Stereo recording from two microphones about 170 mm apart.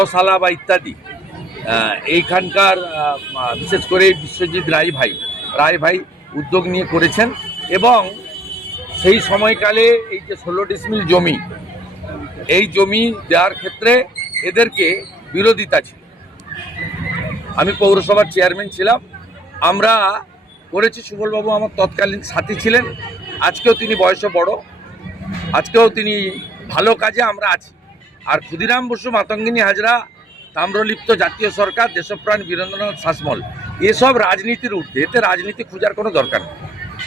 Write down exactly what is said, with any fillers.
সালা বা ইত্যাদি এইখানকার বিশেষ করে বিশ্বজিৎ রায় ভাই রায় ভাই উদ্যোগ নিয়ে করেছেন এবং সেই সময়কালে এই যে ষোলো ডিসমিল জমি এই জমি দেওয়ার ক্ষেত্রে এদেরকে বিরোধিতা ছিল। আমি পৌরসভার চেয়ারম্যান ছিলাম, আমরা করেছি। সুবলবাবু আমার তৎকালীন সাথী ছিলেন, আজকেও তিনি বয়সে বড়, আজকেও তিনি ভালো কাজে আমরা আছি। আর ক্ষুদিরাম বসু, মাতঙ্গিনী হাজরা, তাম্রলিপ্ত জাতীয় সরকার, দেশপ্রাণ বীরেন্দ্রনাথ শাসমল এসব রাজনীতির ঊর্ধ্বে, এতে রাজনীতি খোঁজার কোনো দরকার নেই।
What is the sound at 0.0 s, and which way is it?
Speech, 10° left (ahead or behind).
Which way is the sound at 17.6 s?
15° left (ahead or behind).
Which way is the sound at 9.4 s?
15° left (ahead or behind).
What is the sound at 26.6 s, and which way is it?
Speech, 15° left (ahead or behind).